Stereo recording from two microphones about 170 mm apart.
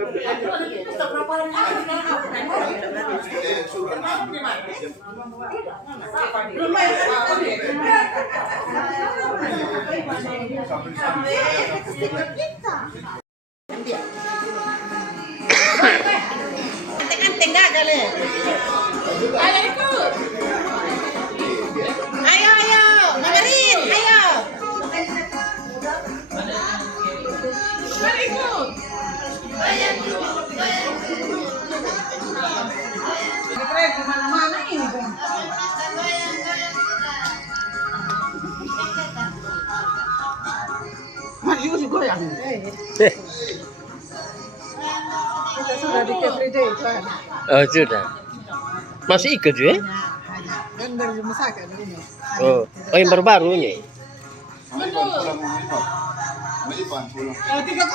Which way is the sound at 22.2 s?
45° left (ahead or behind).